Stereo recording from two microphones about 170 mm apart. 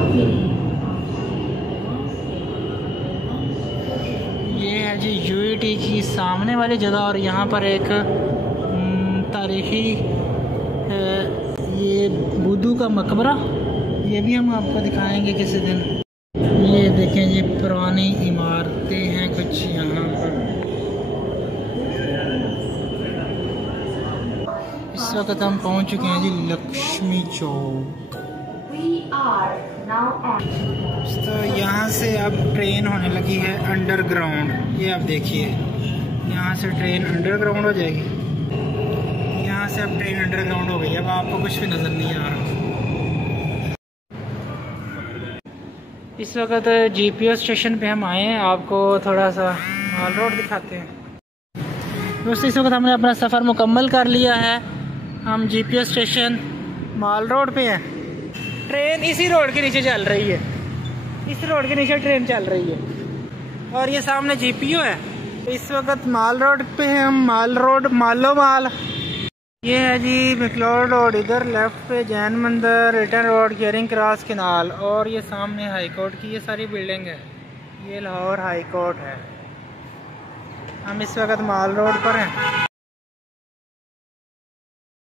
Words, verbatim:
ये है जी यूईटी की सामने वाली जगह और यहाँ पर एक तारीखी ये बुद्धू का मकबरा, ये भी हम आपको दिखाएंगे किसी दिन। ये देखें जी पुरानी इमारतें हैं कुछ यहाँ पर। इस वक्त हम पहुँच चुके हैं जी लक्ष्मी चौक। तो यहाँ से अब ट्रेन होने लगी है अंडरग्राउंड। ये आप देखिए यहाँ से ट्रेन अंडरग्राउंड हो जाएगी। यहाँ से अब ट्रेन अंडरग्राउंड हो गई। अब आपको कुछ भी नज़र नहीं आ रहा। इस वक्त जीपीओ स्टेशन पे हम आए हैं, आपको थोड़ा सा माल रोड दिखाते हैं। दोस्तों इस वक्त हमने अपना सफ़र मुकम्मल कर लिया है। हम जीपीओ स्टेशन माल रोड पे हैं। ट्रेन इसी रोड के नीचे चल रही है, इस रोड के नीचे ट्रेन चल रही है और ये सामने जीपीओ है। इस वक्त माल रोड पे हैं हम। माल रोड मालो माल। ये है जी मैक्लोड रोड, इधर लेफ्ट पे जैन मंदिर, return road, caring cross, canal और ये सामने हाई कोर्ट की ये सारी बिल्डिंग है। ये लाहौर हाई कोर्ट है। हम इस वक्त माल रोड पर हैं।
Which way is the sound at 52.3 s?
10° right (ahead or behind).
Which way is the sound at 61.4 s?
10° right (ahead or behind).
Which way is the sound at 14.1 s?
Centre (ahead or behind).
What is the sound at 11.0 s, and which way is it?
Speech, 20° right (ahead or behind).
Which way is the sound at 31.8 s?
Centre (ahead or behind).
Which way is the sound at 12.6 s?
5° right (ahead or behind).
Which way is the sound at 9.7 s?
10° right (ahead or behind).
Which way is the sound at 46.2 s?
5° right (ahead or behind).